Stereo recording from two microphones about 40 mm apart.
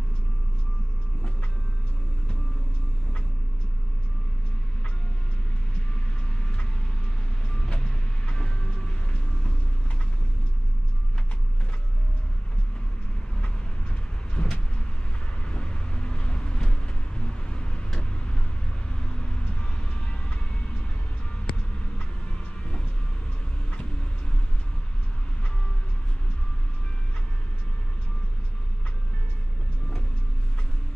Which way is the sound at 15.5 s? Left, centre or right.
Left.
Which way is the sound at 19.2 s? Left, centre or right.
Left.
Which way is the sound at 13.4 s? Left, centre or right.
Left.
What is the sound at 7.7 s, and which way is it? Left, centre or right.
Train, left.